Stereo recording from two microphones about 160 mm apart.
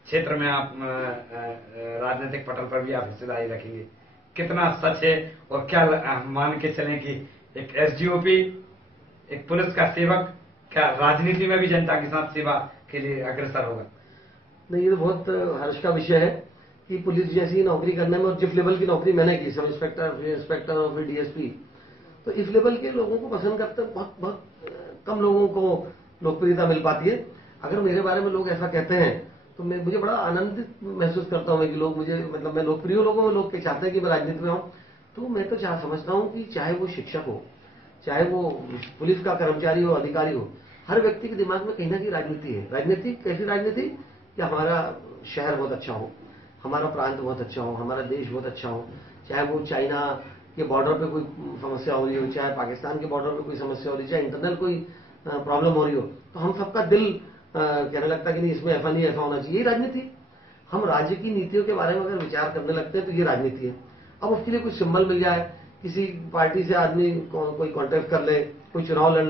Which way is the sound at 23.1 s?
20° left (ahead or behind).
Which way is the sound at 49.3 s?
20° left (ahead or behind).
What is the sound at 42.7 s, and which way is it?
A man's voice, 20° left (ahead or behind).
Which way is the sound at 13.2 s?
10° right (ahead or behind).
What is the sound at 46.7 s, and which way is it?
A man's voice, 20° left (ahead or behind).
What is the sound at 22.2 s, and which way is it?
Speech, 20° left (ahead or behind).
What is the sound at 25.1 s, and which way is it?
A man's voice, 20° left (ahead or behind).